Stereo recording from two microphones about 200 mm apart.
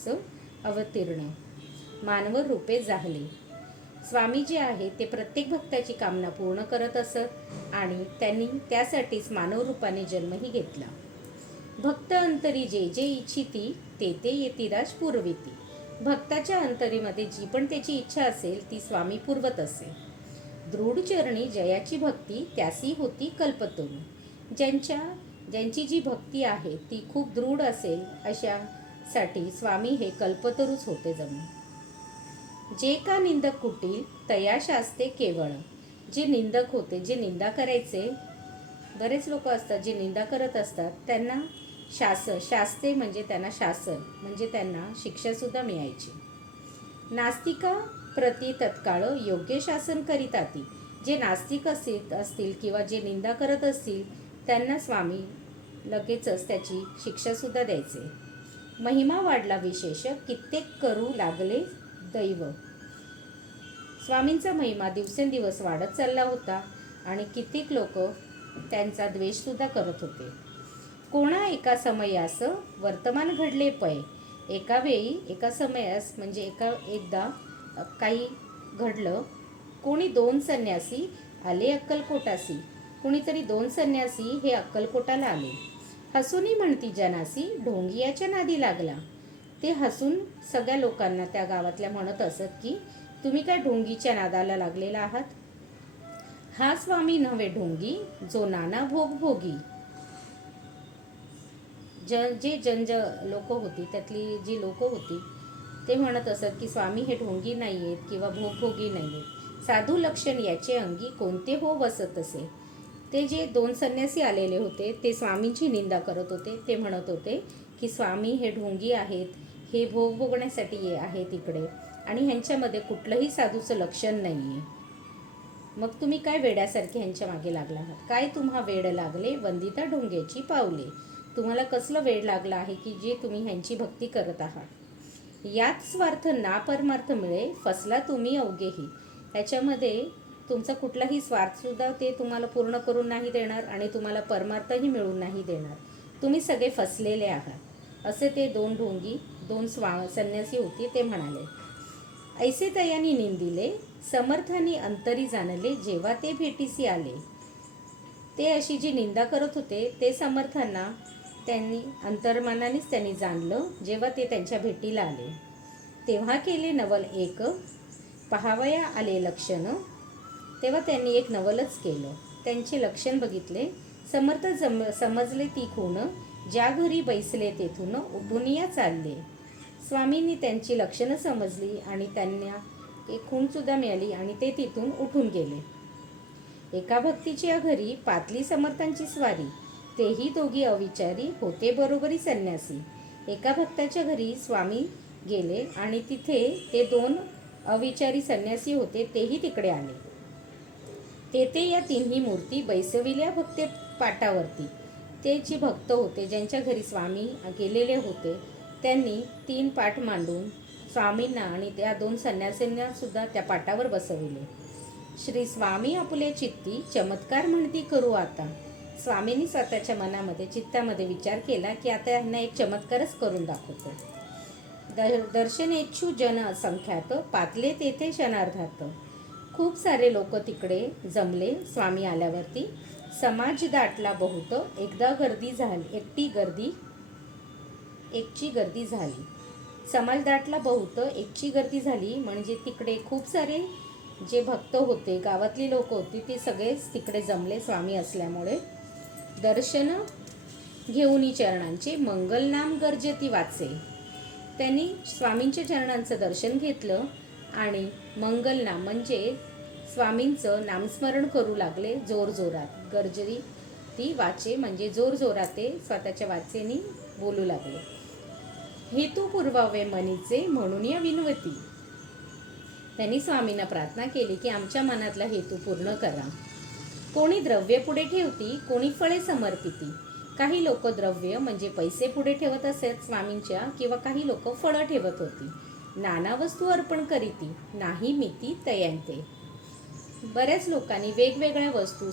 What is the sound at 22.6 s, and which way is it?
A woman's voice, 40° right (ahead or behind).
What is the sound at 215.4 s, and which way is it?
A woman's voice, 40° right (ahead or behind).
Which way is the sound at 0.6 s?
45° right (ahead or behind).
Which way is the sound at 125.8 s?
45° right (ahead or behind).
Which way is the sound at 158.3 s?
40° right (ahead or behind).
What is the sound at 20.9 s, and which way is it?
A woman's voice, 45° right (ahead or behind).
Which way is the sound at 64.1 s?
40° right (ahead or behind).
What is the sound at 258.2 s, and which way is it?
A woman's voice, 45° right (ahead or behind).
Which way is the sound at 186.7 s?
40° right (ahead or behind).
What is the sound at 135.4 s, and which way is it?
A woman's voice, 45° right (ahead or behind).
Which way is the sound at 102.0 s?
40° right (ahead or behind).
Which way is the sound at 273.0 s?
45° right (ahead or behind).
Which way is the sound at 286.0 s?
45° right (ahead or behind).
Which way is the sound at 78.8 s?
40° right (ahead or behind).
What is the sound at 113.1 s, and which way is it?
A woman's voice, 40° right (ahead or behind).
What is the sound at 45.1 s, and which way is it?
A woman's voice, 45° right (ahead or behind).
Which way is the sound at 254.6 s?
45° right (ahead or behind).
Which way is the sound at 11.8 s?
45° right (ahead or behind).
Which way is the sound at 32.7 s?
40° right (ahead or behind).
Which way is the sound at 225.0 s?
40° right (ahead or behind).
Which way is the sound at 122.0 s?
45° right (ahead or behind).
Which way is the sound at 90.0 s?
45° right (ahead or behind).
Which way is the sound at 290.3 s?
45° right (ahead or behind).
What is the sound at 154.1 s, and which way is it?
A woman's voice, 40° right (ahead or behind).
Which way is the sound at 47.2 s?
45° right (ahead or behind).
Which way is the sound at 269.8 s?
45° right (ahead or behind).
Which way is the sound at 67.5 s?
45° right (ahead or behind).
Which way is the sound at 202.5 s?
40° right (ahead or behind).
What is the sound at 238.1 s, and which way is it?
A woman's voice, 40° right (ahead or behind).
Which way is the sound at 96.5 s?
45° right (ahead or behind).